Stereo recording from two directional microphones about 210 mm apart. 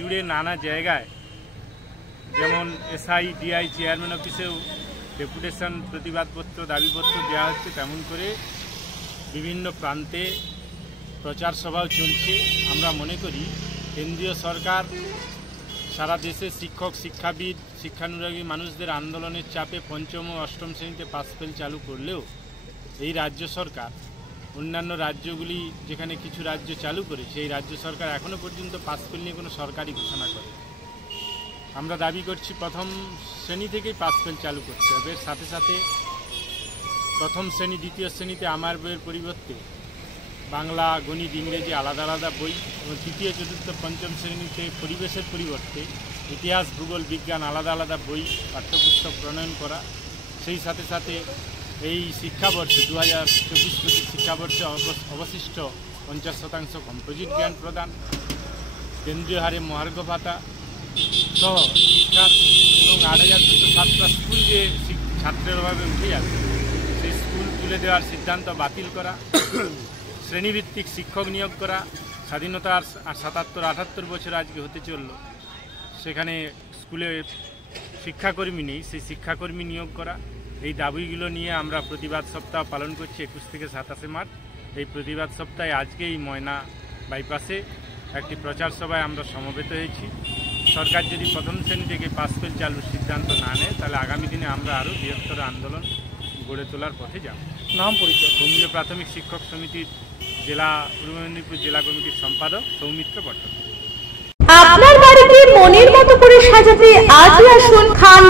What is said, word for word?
জুড়ে নানা জায়গায় যেমন এসআই ডিআই চেয়ারম্যান অফিসেও ডেপুটেশন প্রতিবাদপত্র দাবিপত্র দেওয়া হচ্ছে, তেমন করে বিভিন্ন প্রান্তে প্রচার সভাও চলছে। আমরা মনে করি কেন্দ্রীয় সরকার সারা দেশে শিক্ষক শিক্ষাবিদ শিক্ষানুরাগী মানুষদের আন্দোলনের চাপে পঞ্চম ও অষ্টম শ্রেণীতে পাস ফেল চালু করলেও এই রাজ্য সরকার অন্যান্য রাজ্যগুলি যেখানে কিছু রাজ্য চালু করেছে এই রাজ্য সরকার এখনও পর্যন্ত পাস ফেল নিয়ে কোনো সরকারি ঘোষণা করে। আমরা দাবি করছি প্রথম শ্রেণী থেকেই পাস ফেল চালু করতে হবে। এর সাথে সাথে প্রথম শ্রেণী দ্বিতীয় শ্রেণীতে আমার বইয়ের পরিবর্তে বাংলা গণিত ইংরেজি আলাদা আলাদা বই এবং তৃতীয় চতুর্থ পঞ্চম শ্রেণীতে পরিবেশের পরিবর্তে ইতিহাস ভূগোল বিজ্ঞান আলাদা আলাদা বই পাঠ্যপুস্তক প্রণয়ন করা। সেই সাথে সাথে এই শিক্ষাবর্ষে দু হাজার চব্বিশ পঁচিশ শিক্ষাবর্ষে অবশিষ্ট পঞ্চাশ শতাংশ কম্পোজিট জ্ঞান প্রদান, কেন্দ্রীয় হারে মহার্ঘ ভাতা সহ শিক্ষা এবং আট হাজার দুশো সাতটা স্কুল যে ছাত্রের অভাবে উঠে যাবে সেই স্কুল তুলে দেওয়ার সিদ্ধান্ত বাতিল করা, শ্রেণীভিত্তিক শিক্ষক নিয়োগ করা। স্বাধীনতার সাতাত্তর আটাত্তর বছর আজকে হতে চলল, সেখানে স্কুলে শিক্ষাকর্মী নেই, সেই শিক্ষাকর্মী নিয়োগ করা। এই দাবিগুলো নিয়ে আমরা প্রতিবাদ সপ্তাহ পালন করছি একুশ থেকে সাতাশে মার্চ। এই প্রতিবাদ সপ্তাহে আজকে এই ময়না বাইপাসে একটি প্রচার সভায় আমরা সমবেত হয়েছি। সরকার যদি প্রথম শ্রেণী থেকে পাস ফেল চালুর সিদ্ধান্ত না নেয় তাহলে আগামী দিনে আমরা আরও বৃহত্তর আন্দোলন গড়ে তোলার পথে যাব। নাম পরিচয়? বঙ্গীয় প্রাথমিক শিক্ষক সমিতির জেলা পূর্ব মেদিনীপুর জেলা কমিটির সম্পাদক সৌমিত্র ভট্টাচার্য। আপনার বাড়িকে মনের মতো করে সাজাতে আজই আসুন খান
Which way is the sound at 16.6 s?
Centre (ahead or behind).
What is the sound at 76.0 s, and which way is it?
Speech, 5° right (ahead or behind).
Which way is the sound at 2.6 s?
5° left (ahead or behind).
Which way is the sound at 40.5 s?
5° right (ahead or behind).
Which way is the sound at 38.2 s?
5° right (ahead or behind).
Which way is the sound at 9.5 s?
Centre (ahead or behind).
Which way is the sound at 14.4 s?
5° left (ahead or behind).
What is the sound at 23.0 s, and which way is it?
Speech, centre (ahead or behind).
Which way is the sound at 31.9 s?
5° right (ahead or behind).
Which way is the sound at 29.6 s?
Centre (ahead or behind).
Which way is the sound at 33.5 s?
10° right (ahead or behind).